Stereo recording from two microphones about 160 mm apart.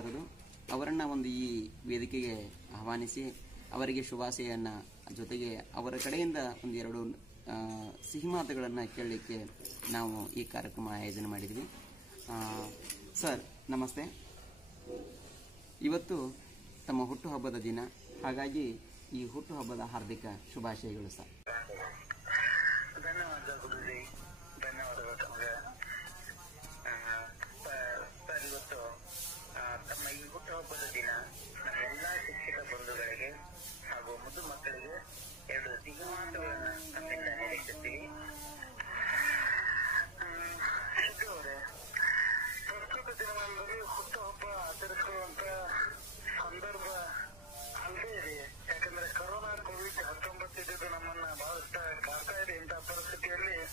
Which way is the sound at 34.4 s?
55° right (ahead or behind).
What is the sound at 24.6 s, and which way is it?
Music, 55° right (ahead or behind).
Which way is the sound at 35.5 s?
60° right (ahead or behind).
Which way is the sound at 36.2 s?
60° right (ahead or behind).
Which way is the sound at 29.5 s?
55° right (ahead or behind).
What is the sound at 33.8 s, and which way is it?
Music, 60° right (ahead or behind).